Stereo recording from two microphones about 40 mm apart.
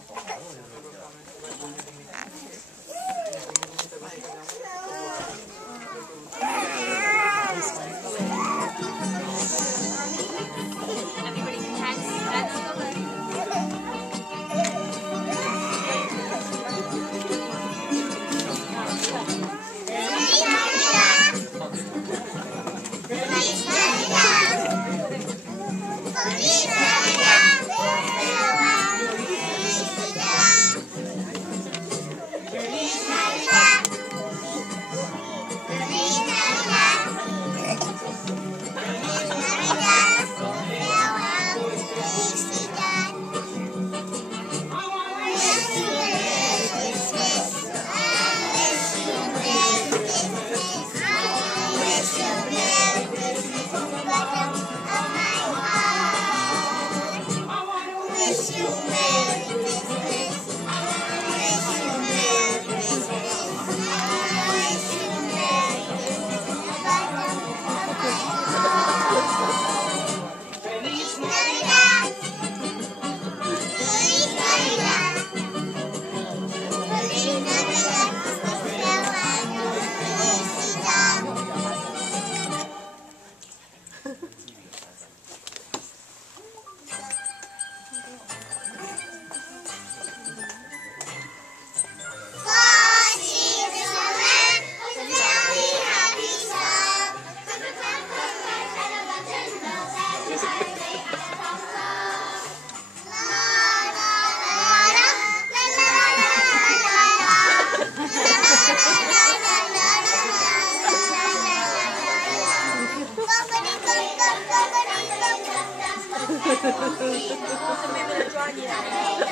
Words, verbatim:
Sampai belajar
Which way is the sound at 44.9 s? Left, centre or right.
Centre.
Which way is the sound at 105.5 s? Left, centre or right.
Centre.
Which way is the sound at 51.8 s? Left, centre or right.
Centre.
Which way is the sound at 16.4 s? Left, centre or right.
Centre.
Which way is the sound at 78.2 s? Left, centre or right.
Centre.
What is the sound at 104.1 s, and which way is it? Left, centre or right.
Music, centre.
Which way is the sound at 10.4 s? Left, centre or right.
Centre.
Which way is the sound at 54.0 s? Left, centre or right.
Centre.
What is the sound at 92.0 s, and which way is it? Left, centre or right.
Music, centre.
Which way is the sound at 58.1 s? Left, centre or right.
Centre.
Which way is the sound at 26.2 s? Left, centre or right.
Right.